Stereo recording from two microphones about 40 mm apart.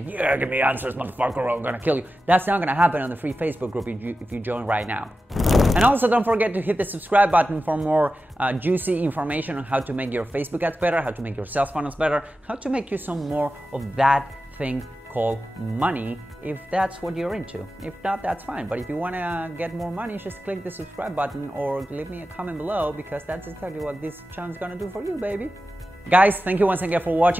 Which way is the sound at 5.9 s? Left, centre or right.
Right.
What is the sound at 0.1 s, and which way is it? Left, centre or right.
Speech, right.